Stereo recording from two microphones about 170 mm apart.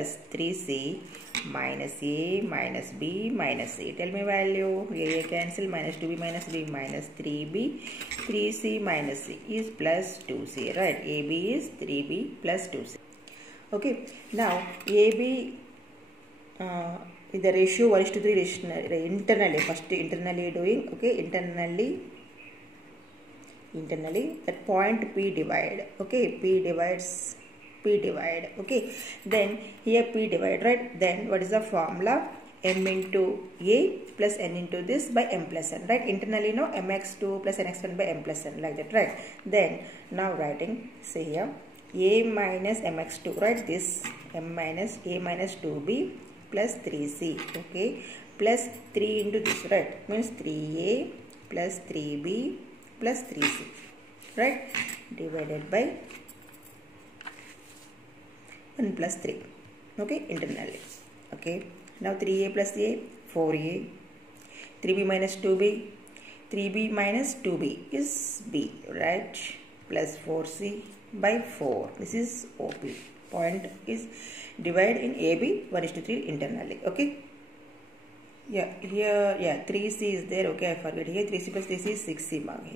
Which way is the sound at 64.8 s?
10° right (ahead or behind).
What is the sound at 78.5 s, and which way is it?
Speech, 10° right (ahead or behind).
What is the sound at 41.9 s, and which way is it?
A woman's voice, 15° right (ahead or behind).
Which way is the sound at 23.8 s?
20° right (ahead or behind).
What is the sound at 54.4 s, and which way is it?
A woman's voice, 10° right (ahead or behind).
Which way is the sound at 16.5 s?
20° right (ahead or behind).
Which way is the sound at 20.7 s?
15° right (ahead or behind).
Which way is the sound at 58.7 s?
15° right (ahead or behind).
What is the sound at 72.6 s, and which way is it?
Speech, 10° right (ahead or behind).